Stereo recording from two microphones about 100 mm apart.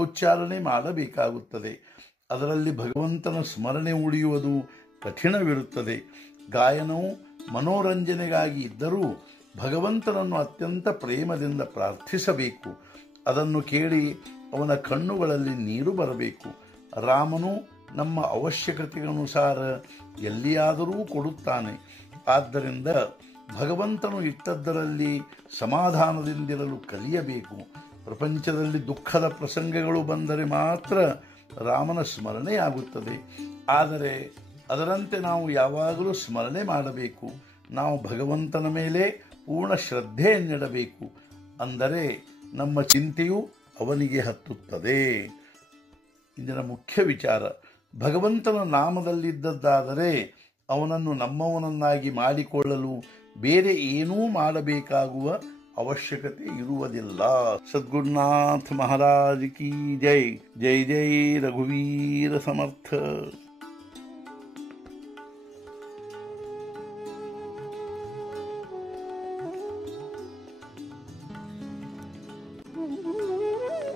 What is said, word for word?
ಉಚ್ಚಾರಣೆ ಮಾಡಬೇಕಾಗುತ್ತದೆ. ಅದರಲ್ಲಿ ಭಗವಂತನ ಸ್ಮರಣೆ ಉಳಿಯುವುದು ಕಠಿಣವಿರುತ್ತದೆ. ಗಾಯನವು ಮನೋರಂಜನೆಗಾಗಿ ಇದ್ದರೂ ಭಗವಂತನನ್ನು ಅತ್ಯಂತ ಪ್ರೇಮದಿಂದ ಪ್ರಾರ್ಥಿಸಬೇಕು. ಅದನ್ನು ಕೇಳಿ ಅವನ ಕಣ್ಣುಗಳಲ್ಲಿ ನೀರು ಬರಬೇಕು. ರಾಮನು ನಮ್ಮ ಅವಶ್ಯಕತೆಗನುಸಾರ ಎಲ್ಲಿಯಾದರೂ ಕೊಡುತ್ತಾನೆ. ಆದ್ದರಿಂದ ಭಗವಂತನು ಇಟ್ಟದ್ದರಲ್ಲಿ ಸಮಾಧಾನದಿಂದಿರಲು ಕಲಿಯಬೇಕು. ಪ್ರಪಂಚದಲ್ಲಿ ದುಃಖದ ಪ್ರಸಂಗಗಳು ಬಂದರೆ ಮಾತ್ರ ರಾಮನ ಸ್ಮರಣೆಯಾಗುತ್ತದೆ. ಆದರೆ ಅದರಂತೆ ನಾವು ಯಾವಾಗಲೂ ಸ್ಮರಣೆ ಮಾಡಬೇಕು. ನಾವು ಭಗವಂತನ ಮೇಲೆ ಪೂರ್ಣ ಶ್ರದ್ಧೆಯನ್ನಿಡಬೇಕು. ಅಂದರೆ ನಮ್ಮ ಚಿಂತೆಯು ಅವನಿಗೆ ಹತ್ತುತ್ತದೆ. ಇಂದಿನ ಮುಖ್ಯ ವಿಚಾರ, ಭಗವಂತನ ನಾಮದಲ್ಲಿದ್ದದ್ದಾದರೆ ಅವನನ್ನು ನಮ್ಮವನನ್ನಾಗಿ ಮಾಡಿಕೊಳ್ಳಲು ಬೇರೆ ಏನೂ ಮಾಡಬೇಕಾಗುವ ಅವಶ್ಯಕತೆ ಇರುವುದಿಲ್ಲ. ಸದ್ಗುರುನಾಥ ಮಹಾರಾಜ್ ಕಿ ಜೈ. ಜೈ ಜೈ ರಘುವೀರ ಸಮರ್ಥ.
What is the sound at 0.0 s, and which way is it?
Speech, 20° left (ahead or behind).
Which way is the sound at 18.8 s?
25° left (ahead or behind).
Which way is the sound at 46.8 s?
20° left (ahead or behind).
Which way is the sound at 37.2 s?
25° left (ahead or behind).